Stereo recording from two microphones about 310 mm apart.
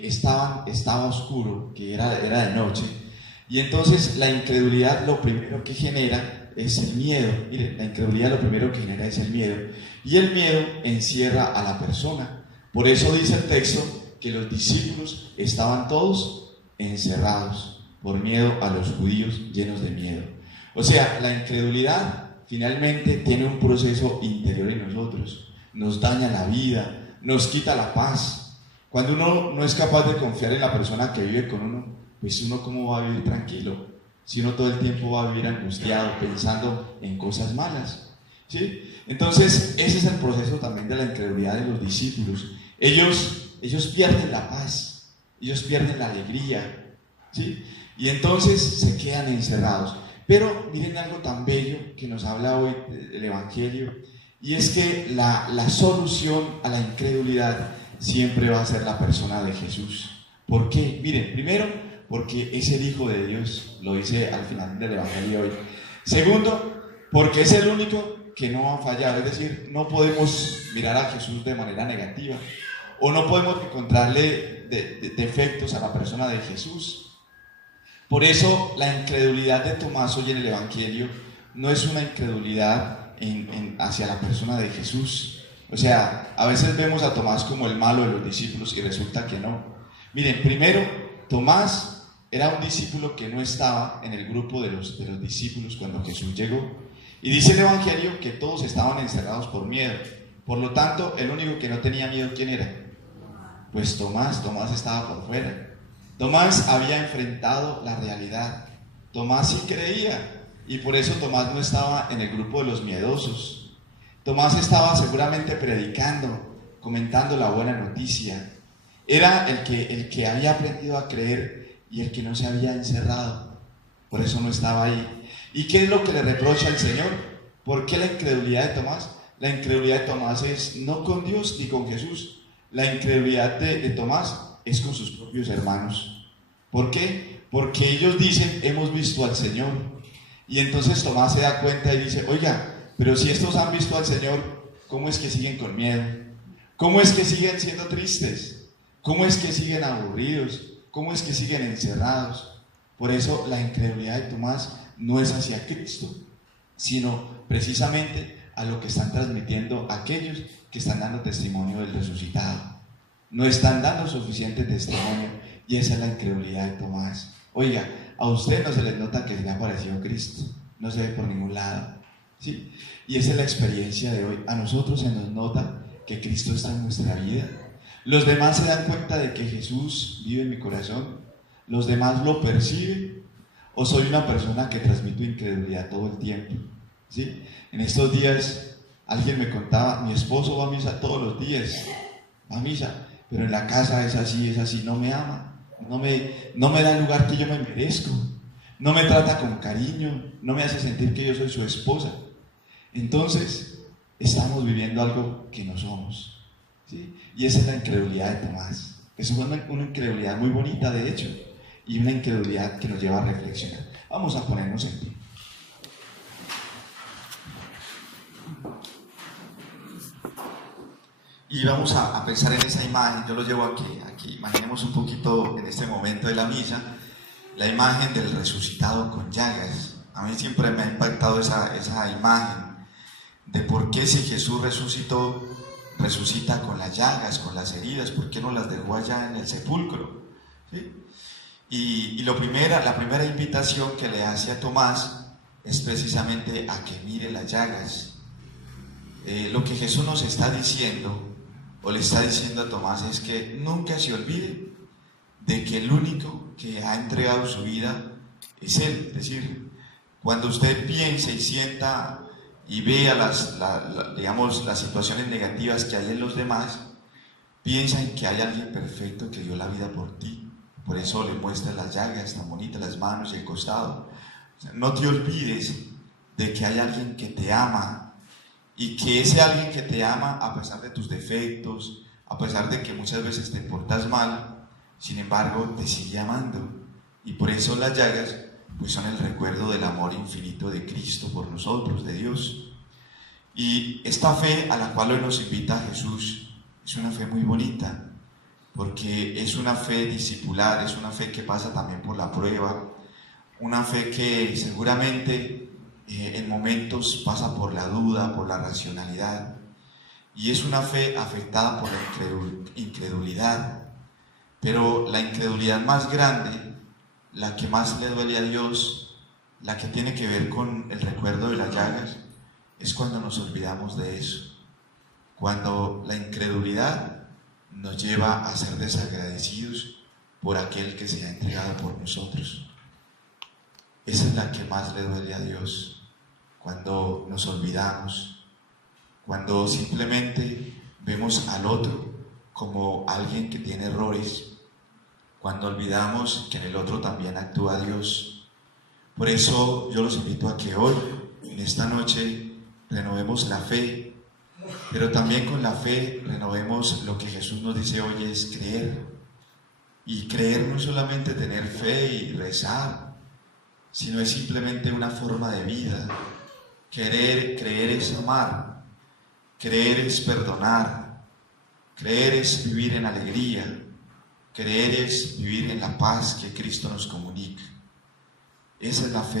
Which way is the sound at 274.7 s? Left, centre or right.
Right.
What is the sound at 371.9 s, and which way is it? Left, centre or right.
A man's voice, right.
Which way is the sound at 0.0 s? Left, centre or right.
Centre.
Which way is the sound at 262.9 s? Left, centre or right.
Right.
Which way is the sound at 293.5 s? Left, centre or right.
Right.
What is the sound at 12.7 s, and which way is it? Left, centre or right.
A man's voice, centre.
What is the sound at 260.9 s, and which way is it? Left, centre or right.
A man's voice, right.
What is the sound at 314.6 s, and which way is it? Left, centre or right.
A man's voice, right.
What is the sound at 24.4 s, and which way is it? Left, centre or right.
A man's voice, centre.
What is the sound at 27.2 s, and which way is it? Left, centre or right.
A man's voice, centre.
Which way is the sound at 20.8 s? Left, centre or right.
Centre.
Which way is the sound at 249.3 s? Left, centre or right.
Right.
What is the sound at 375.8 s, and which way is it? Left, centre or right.
A man's voice, right.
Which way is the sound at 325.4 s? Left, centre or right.
Right.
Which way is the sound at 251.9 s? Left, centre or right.
Right.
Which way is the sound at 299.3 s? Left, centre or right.
Right.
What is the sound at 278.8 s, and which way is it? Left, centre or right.
A man's voice, right.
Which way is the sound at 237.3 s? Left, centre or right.
Right.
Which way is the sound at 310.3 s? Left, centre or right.
Right.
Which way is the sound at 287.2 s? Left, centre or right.
Right.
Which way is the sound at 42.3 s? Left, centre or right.
Centre.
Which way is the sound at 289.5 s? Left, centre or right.
Right.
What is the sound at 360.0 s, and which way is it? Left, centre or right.
A man's voice, right.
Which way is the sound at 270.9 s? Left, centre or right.
Right.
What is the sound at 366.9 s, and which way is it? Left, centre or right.
A man's voice, right.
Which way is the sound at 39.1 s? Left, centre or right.
Centre.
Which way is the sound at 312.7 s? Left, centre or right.
Right.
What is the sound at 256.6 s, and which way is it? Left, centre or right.
A man's voice, right.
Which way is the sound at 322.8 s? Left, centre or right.
Right.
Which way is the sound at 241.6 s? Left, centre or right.
Right.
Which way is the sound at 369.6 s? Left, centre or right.
Right.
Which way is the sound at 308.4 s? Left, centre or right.
Right.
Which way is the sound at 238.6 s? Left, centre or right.
Right.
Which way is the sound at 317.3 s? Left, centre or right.
Right.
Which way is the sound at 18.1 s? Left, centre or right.
Centre.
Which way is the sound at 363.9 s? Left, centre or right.
Right.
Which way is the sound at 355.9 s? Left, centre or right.
Right.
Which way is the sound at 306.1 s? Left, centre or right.
Right.